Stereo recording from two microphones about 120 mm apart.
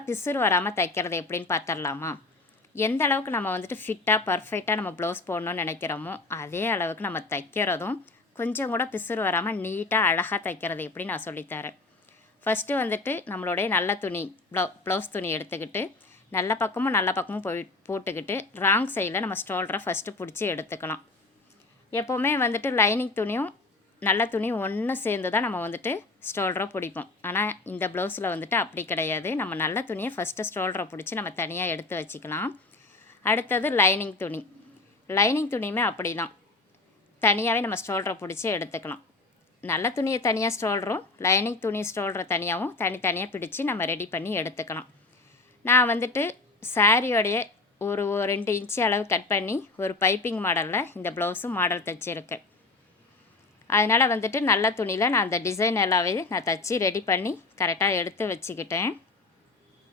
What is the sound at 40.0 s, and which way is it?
A woman's voice, 25° left (ahead or behind).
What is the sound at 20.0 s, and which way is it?
A woman's voice, 20° left (ahead or behind).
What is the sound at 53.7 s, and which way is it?
A woman's voice, 20° left (ahead or behind).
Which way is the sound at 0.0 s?
20° left (ahead or behind).